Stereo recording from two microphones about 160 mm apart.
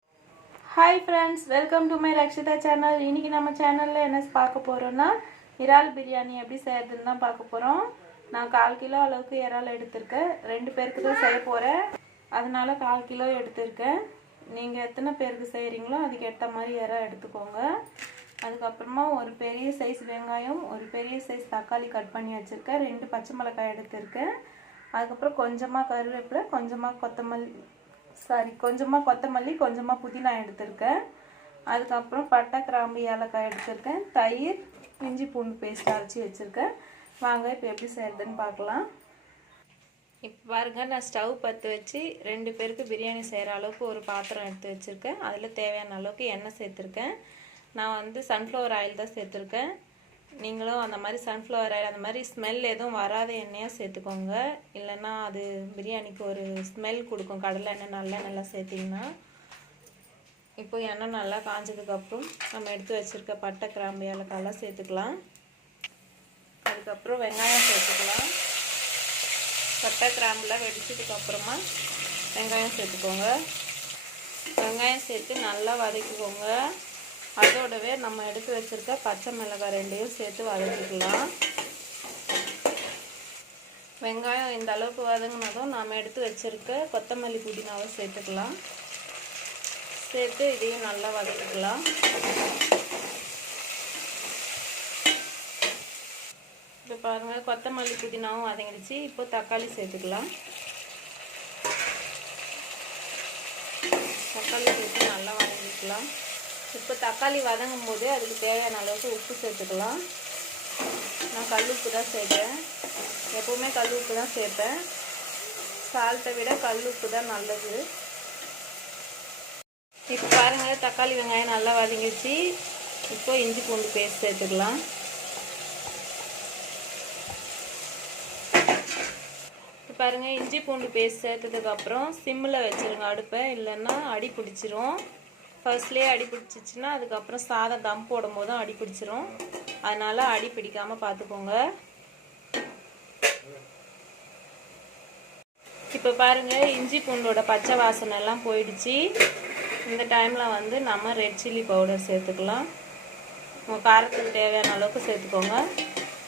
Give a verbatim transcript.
Hi friends, welcome to my Rakshita channel. இன்னைக்கு நம்ம சேனல்ல என்ன பார்க்க போறோம்னா இறால் பிரியாணி எப்படி செய்யறதுன்னு தான் பார்க்க போறோம். நான் கால் கிலோ அளவுக்கு இறால் எடுத்துர்க்கேன். ரெண்டு பேருக்கு தான் செய்ய போறேன். அதனால கால் கிலோ எடுத்துர்க்கேன். நீங்க எத்தனை பேருக்கு செய்றீங்களோ அதுக்கு ஏத்த மாதிரி இறால் எடுத்துக்கோங்க. அதுக்கு அப்புறமா ஒரு பெரிய சைஸ் வெங்காயம், ஒரு பெரிய சைஸ் தக்காளி கட் பண்ணி வச்சிருக்கேன். ரெண்டு பச்சை மிளகாய் எடுத்துர்க்கேன். அதுக்கு அப்புறம் கொஞ்சமா கறிவேப்பிலை, கொஞ்சமா கொத்தமல்லி சாரி கொஞ்சமா கொத்தமல்லி கொஞ்சமா புதினா எடுத்துர்க்கேன். அதுக்கு அப்புறம் பட்டை கிராம்பு ஏலக்காய் எடுத்துர்க்கேன். தயிர், இஞ்சி பூண்டு பேஸ்ட் அரைச்சி வச்சிருக்கேன். வாங்க இப்போ எப்படி செய்யறதுன்னு பார்க்கலாம். இப்போ பாருங்க, நான் ஸ்டவ் பற்ற வச்சு ரெண்டு பேருக்கு பிரியாணி செய்கிற அளவுக்கு ஒரு பாத்திரம் எடுத்து வச்சுருக்கேன். அதில் தேவையான அளவுக்கு எண்ணெய் சேர்த்துருக்கேன். நான் வந்து சன்ஃப்ளவர் ஆயில் தான் சேர்த்துருக்கேன். நீங்களும் அந்த மாதிரி சன்ஃப்ளவர் ஆயில் அந்த மாதிரி ஸ்மெல் எதுவும் வராத எண்ணெயாக சேர்த்துக்கோங்க. இல்லைன்னா அது பிரியாணிக்கு ஒரு ஸ்மெல் கொடுக்கும். கடலை எண்ணெய் நல்லா நல்லா சேர்த்திங்கன்னா. இப்போ எண்ணெய் நல்லா காஞ்சதுக்கப்புறம் நம்ம எடுத்து வச்சுருக்க பட்டை கிராம்பு ஏலக்காயெல்லாம் சேர்த்துக்கலாம். அதுக்கப்புறம் வெங்காயம் சேர்த்துக்கலாம். பட்டை கிராம்புலாம் வெடிச்சதுக்கப்புறமா வெங்காயம் சேர்த்துக்கோங்க. வெங்காயம் சேர்த்து நல்லா வதக்கிக்கோங்க. அதோடவே நம்ம எடுத்து வச்சிருக்க பச்சை மிளகாய் ரெண்டையும் சேர்த்து வதக்கிக்கலாம். வெங்காயம் இந்த அளவுக்கு வதங்கினதும் நாம் எடுத்து வச்சிருக்க கொத்தமல்லி புதினாவை சேர்த்துக்கலாம். சேர்த்து இதையும் நல்லா வதக்கிக்கலாம். இப்போ பாருங்கள், கொத்தமல்லி புதினாவும் வதங்கிடுச்சு. இப்போ தக்காளி சேர்த்துக்கலாம். தக்காளி சேர்த்து நல்லா வதக்கிக்கலாம். இப்போ தக்காளி வதங்கும் போது அதுக்கு தேவையான அளவுக்கு உப்பு சேர்த்துக்கலாம். நான் கல் உப்பு தான் சேர்ப்பேன். எப்போவுமே கல் உப்பு தான் சேர்ப்பேன். சால்ட்டை விட கல் உப்பு தான் நல்லது. இப்போ பாருங்கள், தக்காளி வெங்காயம் நல்லா வதங்கிடுச்சு. இப்போ இஞ்சி பூண்டு பேஸ்ட் சேர்த்துக்கலாம். இப்போ பாருங்கள், இஞ்சி பூண்டு பேஸ்ட் சேர்த்ததுக்கப்புறம் சிம்மில் வச்சுருங்க அடுப்பை, இல்லைன்னா அடி பிடிச்சிரும். ஃபர்ஸ்ட்லேயே அடி பிடிச்சிச்சின்னா அதுக்கப்புறம் சாதம் தம் போடும் போதும் அடி பிடிச்சிரும். அதனால் அடி பிடிக்காமல் பார்த்துக்கோங்க. இப்போ பாருங்கள், இஞ்சி பூண்டோட பச்சை வாசனை எல்லாம் போயிடுச்சு. இந்த டைமில் வந்து நம்ம ரெட் சில்லி பவுடர் சேர்த்துக்கலாம். உங்கள் காரத்துக்கு தேவையான அளவுக்கு சேர்த்துக்கோங்க.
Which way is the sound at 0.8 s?
20° right (ahead or behind).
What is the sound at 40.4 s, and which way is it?
A woman's voice, 20° right (ahead or behind).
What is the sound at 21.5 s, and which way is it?
A woman's voice, 20° right (ahead or behind).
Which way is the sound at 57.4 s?
25° right (ahead or behind).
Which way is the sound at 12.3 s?
25° right (ahead or behind).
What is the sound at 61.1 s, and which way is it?
A woman's voice, 25° right (ahead or behind).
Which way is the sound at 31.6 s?
20° right (ahead or behind).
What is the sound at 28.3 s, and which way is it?
A woman's voice, 20° right (ahead or behind).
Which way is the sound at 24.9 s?
20° right (ahead or behind).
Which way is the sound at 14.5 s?
25° right (ahead or behind).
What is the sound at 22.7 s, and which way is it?
A woman's voice, 20° right (ahead or behind).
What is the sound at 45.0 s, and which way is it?
A woman's voice, 20° right (ahead or behind).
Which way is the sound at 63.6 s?
30° right (ahead or behind).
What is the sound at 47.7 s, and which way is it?
A woman's voice, 20° right (ahead or behind).